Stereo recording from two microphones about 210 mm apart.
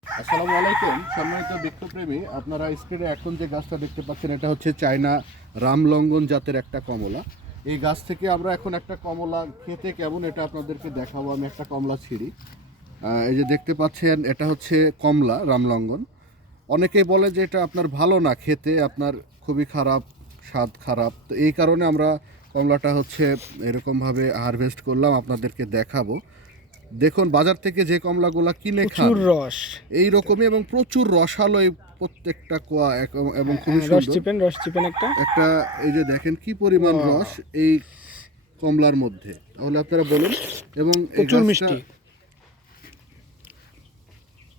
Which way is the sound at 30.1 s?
70° right (ahead or behind).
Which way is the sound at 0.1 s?
10° right (ahead or behind).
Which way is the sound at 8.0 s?
25° right (ahead or behind).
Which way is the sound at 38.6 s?
70° right (ahead or behind).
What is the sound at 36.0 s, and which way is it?
Speech, 75° right (ahead or behind).